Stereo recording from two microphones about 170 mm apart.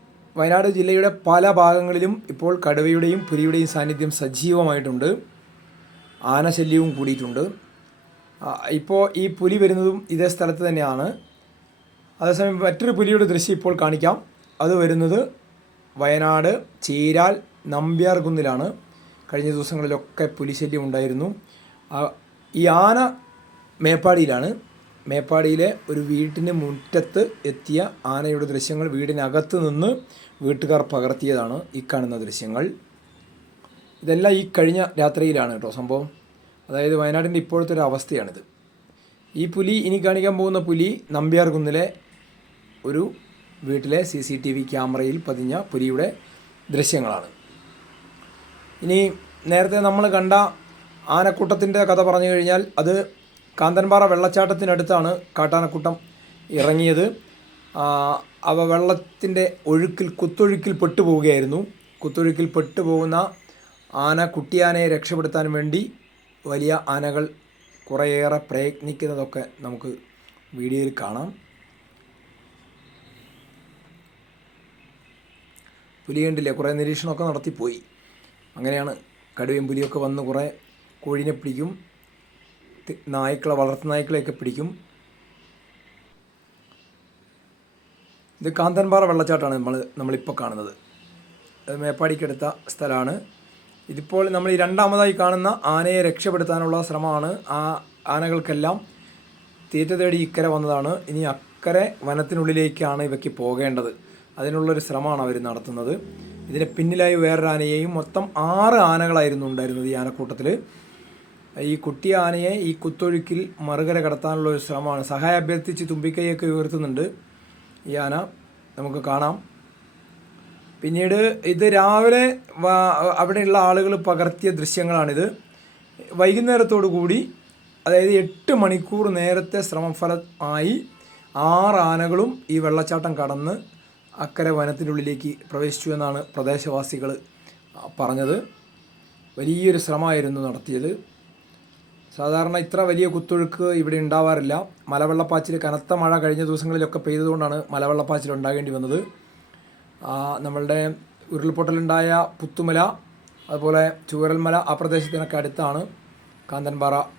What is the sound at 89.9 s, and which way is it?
Speech, 15° right (ahead or behind).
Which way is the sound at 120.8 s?
15° right (ahead or behind).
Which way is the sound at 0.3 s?
25° right (ahead or behind).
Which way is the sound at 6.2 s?
30° right (ahead or behind).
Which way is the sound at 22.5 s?
25° right (ahead or behind).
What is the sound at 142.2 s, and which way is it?
A man's voice, 25° right (ahead or behind).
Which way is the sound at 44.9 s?
20° right (ahead or behind).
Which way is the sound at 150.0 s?
25° right (ahead or behind).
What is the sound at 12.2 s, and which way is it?
Speech, 20° right (ahead or behind).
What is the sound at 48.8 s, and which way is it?
Speech, 20° right (ahead or behind).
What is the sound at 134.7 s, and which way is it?
A man's voice, 15° right (ahead or behind).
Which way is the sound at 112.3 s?
15° right (ahead or behind).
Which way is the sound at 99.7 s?
15° right (ahead or behind).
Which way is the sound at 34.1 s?
25° right (ahead or behind).